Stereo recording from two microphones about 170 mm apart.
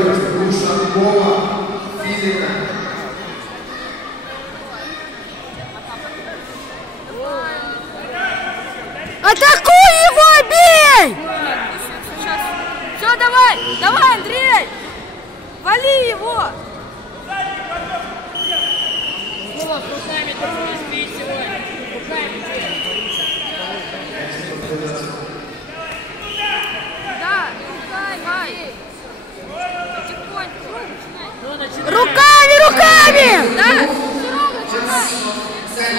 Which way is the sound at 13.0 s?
5° left (ahead or behind).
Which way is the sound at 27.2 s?
5° left (ahead or behind).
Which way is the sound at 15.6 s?
15° left (ahead or behind).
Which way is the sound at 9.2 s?
Centre (ahead or behind).